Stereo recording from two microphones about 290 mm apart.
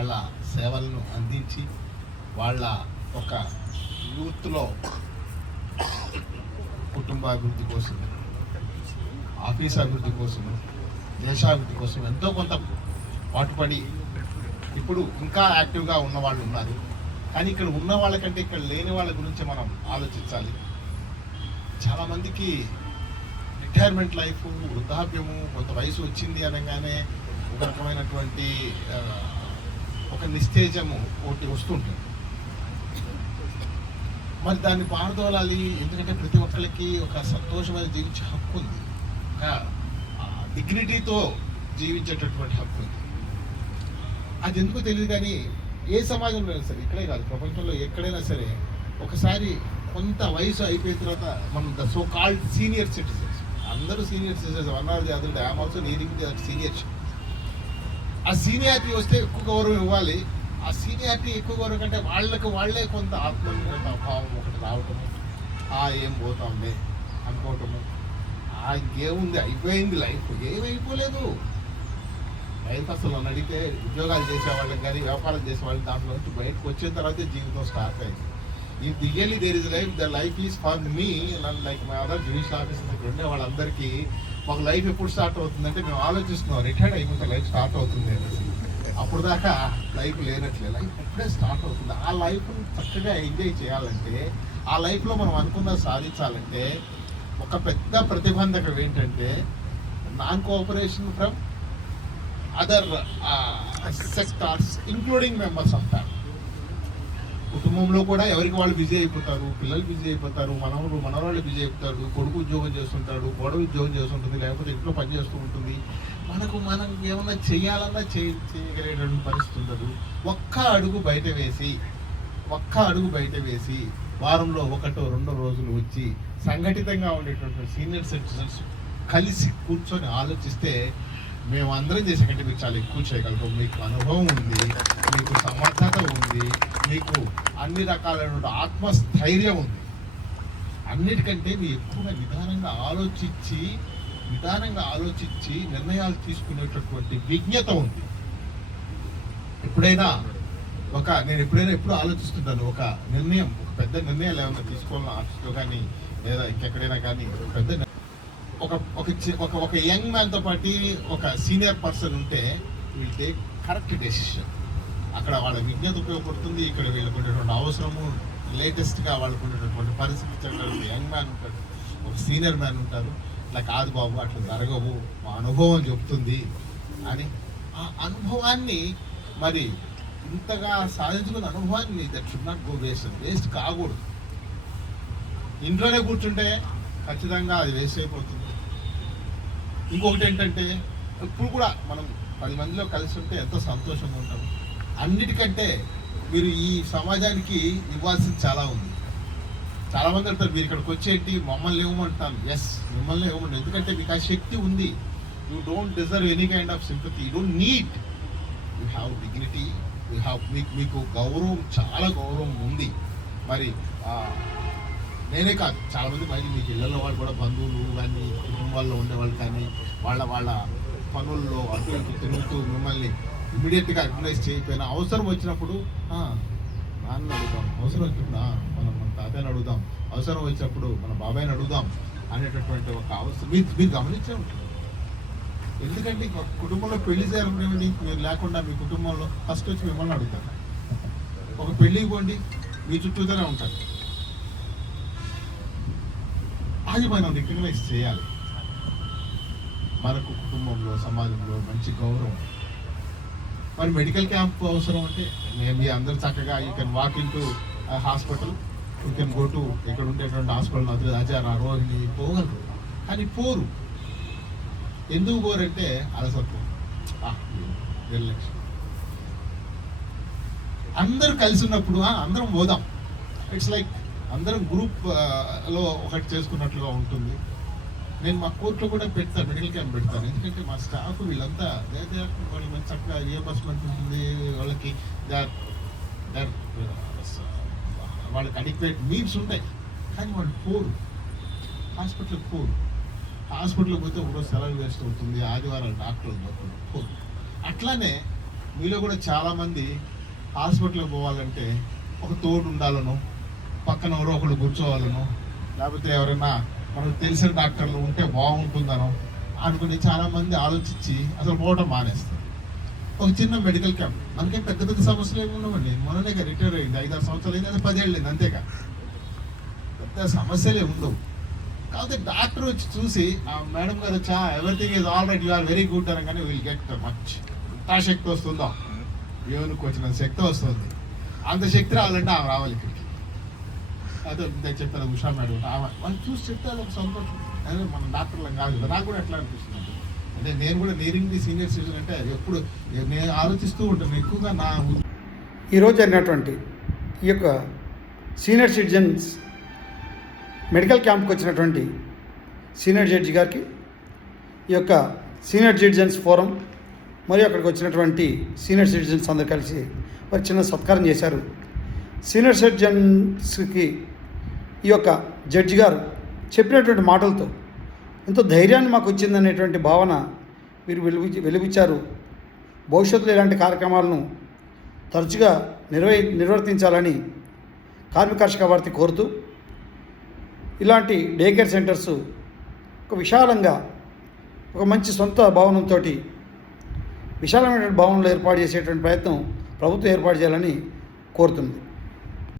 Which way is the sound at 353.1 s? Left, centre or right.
Centre.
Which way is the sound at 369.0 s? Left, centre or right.
Centre.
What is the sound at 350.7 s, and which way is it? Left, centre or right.
A man's voice, centre.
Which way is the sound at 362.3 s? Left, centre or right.
Centre.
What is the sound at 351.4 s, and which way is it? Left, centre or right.
Speech, centre.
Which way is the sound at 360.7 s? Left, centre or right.
Centre.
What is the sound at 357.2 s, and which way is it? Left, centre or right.
A man's voice, centre.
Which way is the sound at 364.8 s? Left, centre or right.
Centre.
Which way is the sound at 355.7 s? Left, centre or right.
Centre.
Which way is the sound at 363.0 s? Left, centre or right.
Centre.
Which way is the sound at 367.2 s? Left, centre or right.
Centre.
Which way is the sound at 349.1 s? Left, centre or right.
Centre.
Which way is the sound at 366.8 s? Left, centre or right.
Centre.